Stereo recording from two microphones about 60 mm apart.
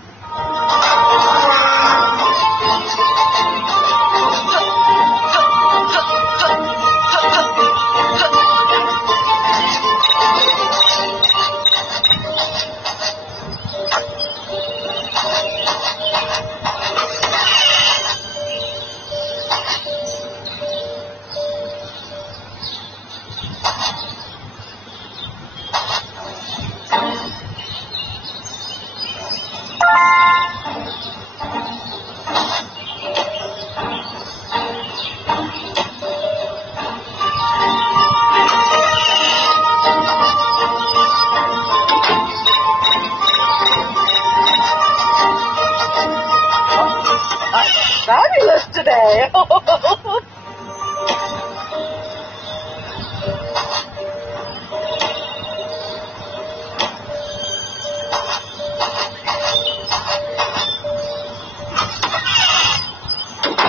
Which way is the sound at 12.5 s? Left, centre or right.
Centre.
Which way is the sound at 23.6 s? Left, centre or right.
Centre.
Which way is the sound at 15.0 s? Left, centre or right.
Centre.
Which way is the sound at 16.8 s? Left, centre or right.
Centre.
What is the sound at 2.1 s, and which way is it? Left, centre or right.
Music, centre.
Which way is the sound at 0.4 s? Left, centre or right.
Centre.